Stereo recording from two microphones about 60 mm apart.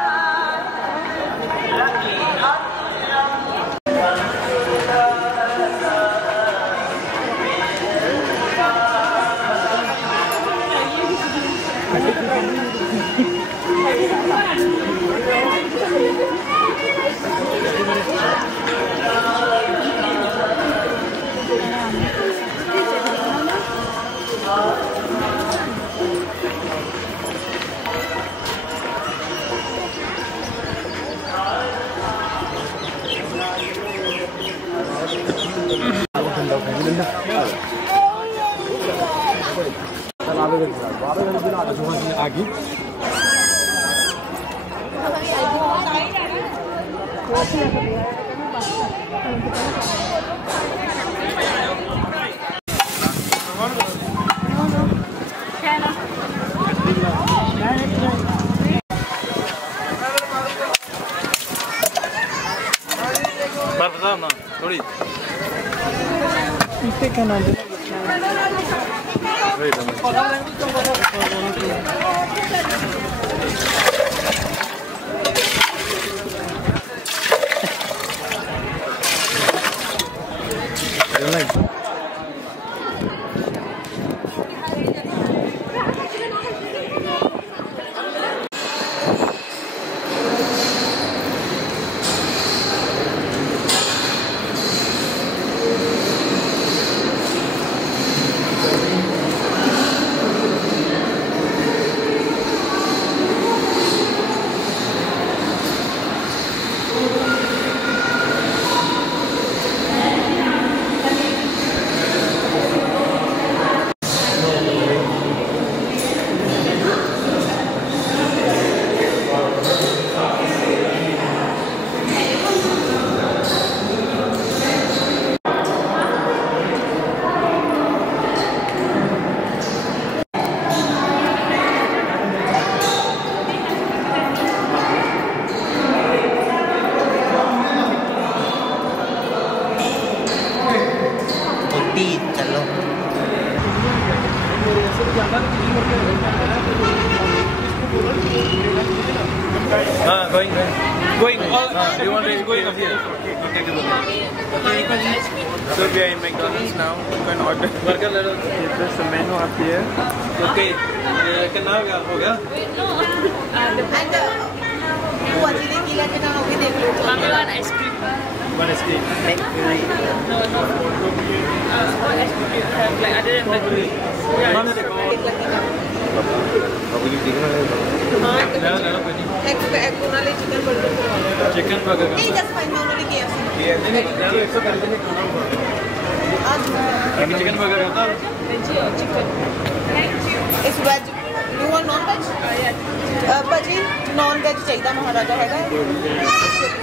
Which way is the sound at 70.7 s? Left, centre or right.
Right.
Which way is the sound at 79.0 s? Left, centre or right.
Centre.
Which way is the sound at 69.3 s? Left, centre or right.
Left.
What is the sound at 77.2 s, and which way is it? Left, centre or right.
Splash, centre.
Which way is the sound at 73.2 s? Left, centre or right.
Centre.